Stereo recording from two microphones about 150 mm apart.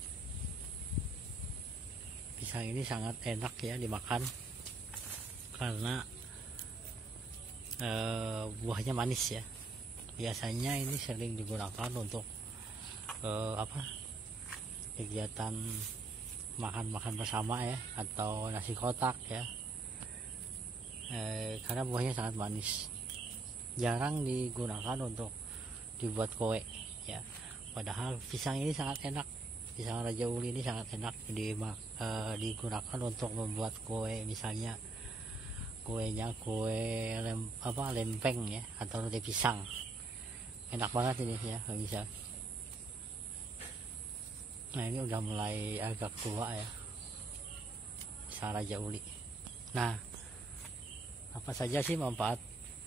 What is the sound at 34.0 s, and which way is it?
Speech, centre (ahead or behind).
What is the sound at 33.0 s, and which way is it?
Speech, 20° right (ahead or behind).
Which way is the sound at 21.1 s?
Centre (ahead or behind).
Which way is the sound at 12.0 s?
25° right (ahead or behind).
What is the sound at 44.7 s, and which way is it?
Speech, 10° right (ahead or behind).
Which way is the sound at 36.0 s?
10° right (ahead or behind).